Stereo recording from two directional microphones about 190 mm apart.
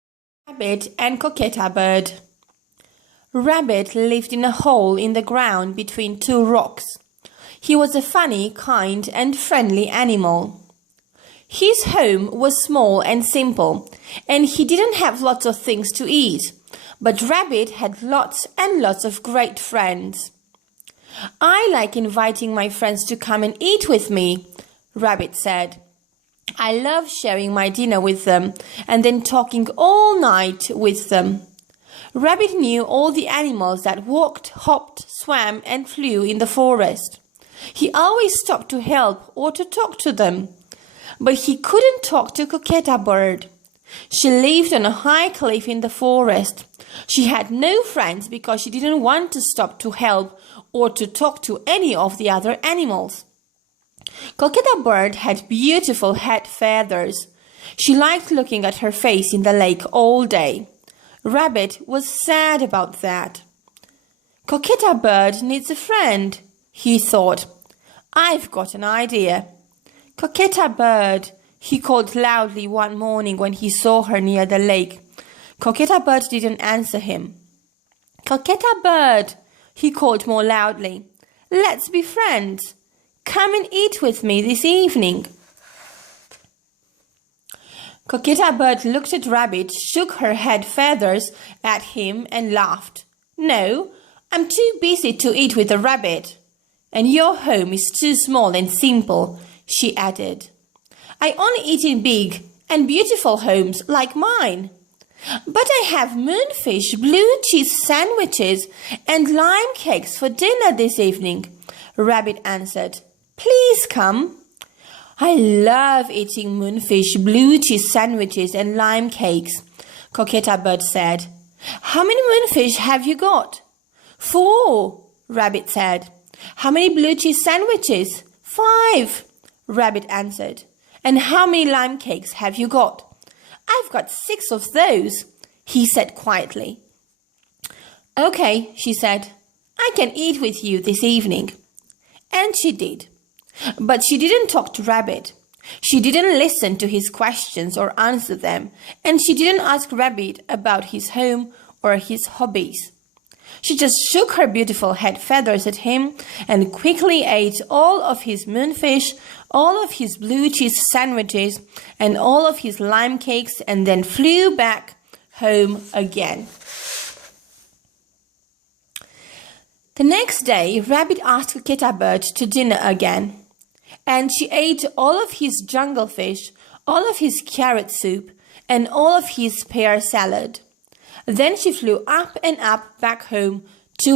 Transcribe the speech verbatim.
Rabbit and Coqueta Bird. Rabbit lived in a hole in the ground between two rocks. He was a funny, kind, and friendly animal. His home was small and simple, and he didn't have lots of things to eat, but Rabbit had lots and lots of great friends. "I like inviting my friends to come and eat with me," Rabbit said. "I love sharing my dinner with them and then talking all night with them." Rabbit knew all the animals that walked, hopped, swam, and flew in the forest. He always stopped to help or to talk to them. But he couldn't talk to Coqueta Bird. She lived on a high cliff in the forest. She had no friends because she didn't want to stop to help or to talk to any of the other animals. Coqueta Bird had beautiful head feathers. She liked looking at her face in the lake all day. Rabbit was sad about that. "Coqueta Bird needs a friend," he thought. "I've got an idea." "Coqueta Bird," he called loudly one morning when he saw her near the lake. Coqueta Bird didn't answer him. "Coqueta Bird," he called more loudly. "Let's be friends. Come and eat with me this evening." Coqueta Bird looked at Rabbit, shook her head feathers at him and laughed. "No, I'm too busy to eat with a rabbit. And your home is too small and simple," she added. "I only eat in big and beautiful homes like mine. But I have moonfish, blue cheese sandwiches, and lime cakes for dinner this evening," Rabbit answered. "Please come." "I love eating moonfish, blue cheese sandwiches, and lime cakes," Coqueta Bird said. "How many moonfish have you got?" "Four," Rabbit said. "How many blue cheese sandwiches?" "Five," Rabbit answered. "And how many lime cakes have you got?" "I've got six of those," he said quietly. "Okay," she said. "I can eat with you this evening." And she did. But she didn't talk to Rabbit. She didn't listen to his questions or answer them, and she didn't ask Rabbit about his home or his hobbies. She just shook her beautiful head feathers at him and quickly ate all of his moonfish, all of his blue cheese sandwiches, and all of his lime cakes, and then flew back home again. The next day, Rabbit asked Coqueta Bird to dinner again, and she ate all of his jungle fish, all of his carrot soup, and all of his pear salad. Then she flew up and up back home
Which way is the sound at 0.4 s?
40° right (ahead or behind).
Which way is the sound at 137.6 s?
40° right (ahead or behind).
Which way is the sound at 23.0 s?
35° right (ahead or behind).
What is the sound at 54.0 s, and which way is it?
Speech, 35° right (ahead or behind).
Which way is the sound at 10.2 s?
30° right (ahead or behind).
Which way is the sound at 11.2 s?
40° right (ahead or behind).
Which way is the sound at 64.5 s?
40° right (ahead or behind).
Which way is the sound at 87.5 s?
35° right (ahead or behind).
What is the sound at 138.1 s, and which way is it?
A woman's voice, 40° right (ahead or behind).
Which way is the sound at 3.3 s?
35° right (ahead or behind).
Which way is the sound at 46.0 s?
35° right (ahead or behind).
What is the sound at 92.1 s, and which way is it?
A woman's voice, 40° right (ahead or behind).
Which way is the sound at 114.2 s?
40° right (ahead or behind).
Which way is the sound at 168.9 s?
45° right (ahead or behind).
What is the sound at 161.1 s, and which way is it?
A woman's voice, 45° right (ahead or behind).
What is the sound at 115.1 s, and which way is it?
A woman's voice, 40° right (ahead or behind).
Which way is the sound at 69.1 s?
45° right (ahead or behind).